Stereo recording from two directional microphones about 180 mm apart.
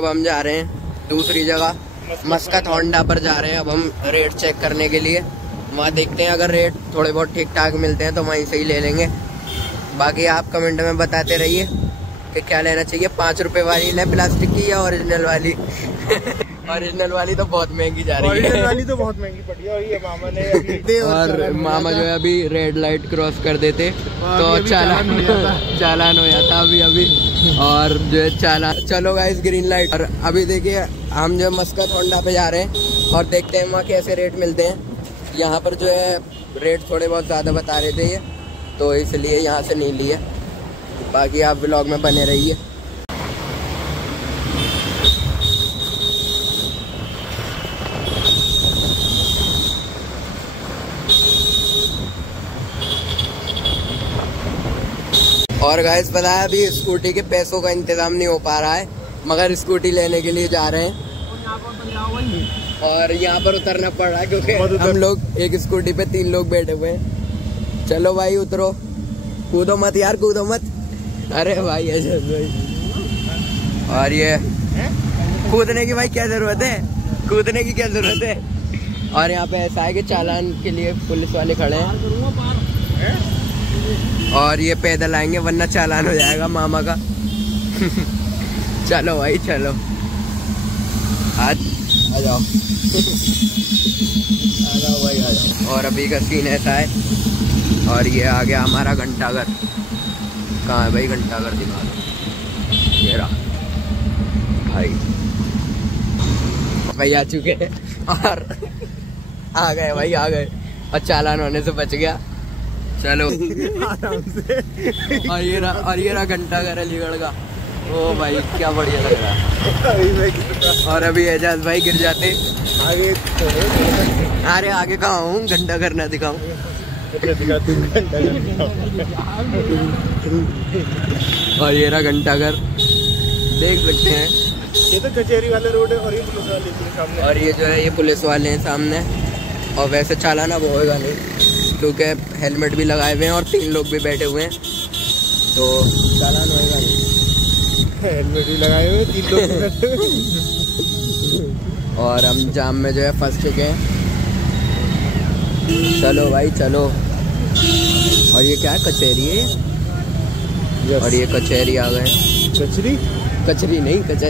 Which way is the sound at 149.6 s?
20° right (ahead or behind).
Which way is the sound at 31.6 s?
45° left (ahead or behind).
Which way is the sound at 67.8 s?
20° left (ahead or behind).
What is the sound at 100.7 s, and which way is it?
Speech, 15° left (ahead or behind).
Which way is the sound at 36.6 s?
20° left (ahead or behind).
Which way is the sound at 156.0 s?
40° left (ahead or behind).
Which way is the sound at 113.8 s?
10° right (ahead or behind).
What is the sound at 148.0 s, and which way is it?
Speech, 30° right (ahead or behind).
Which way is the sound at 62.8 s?
55° left (ahead or behind).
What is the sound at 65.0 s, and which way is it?
Speech, 25° left (ahead or behind).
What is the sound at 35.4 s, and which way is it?
Speech, 35° left (ahead or behind).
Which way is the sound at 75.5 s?
10° right (ahead or behind).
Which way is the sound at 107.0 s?
25° right (ahead or behind).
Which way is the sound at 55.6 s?
20° left (ahead or behind).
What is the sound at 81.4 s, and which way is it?
Speech, 30° right (ahead or behind).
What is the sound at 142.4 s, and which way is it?
Speech, 10° left (ahead or behind).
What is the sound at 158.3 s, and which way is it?
Speech, 20° left (ahead or behind).